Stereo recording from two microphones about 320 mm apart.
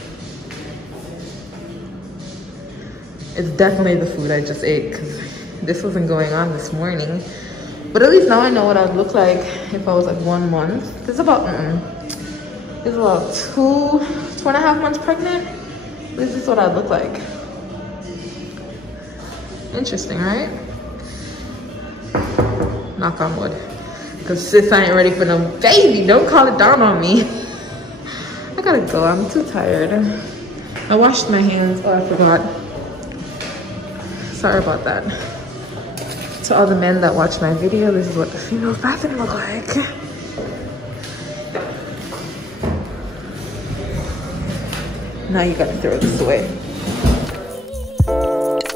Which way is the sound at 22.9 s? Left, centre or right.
Centre.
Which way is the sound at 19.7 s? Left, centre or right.
Centre.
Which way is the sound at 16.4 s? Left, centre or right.
Centre.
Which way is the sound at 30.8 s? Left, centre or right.
Centre.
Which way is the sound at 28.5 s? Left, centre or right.
Centre.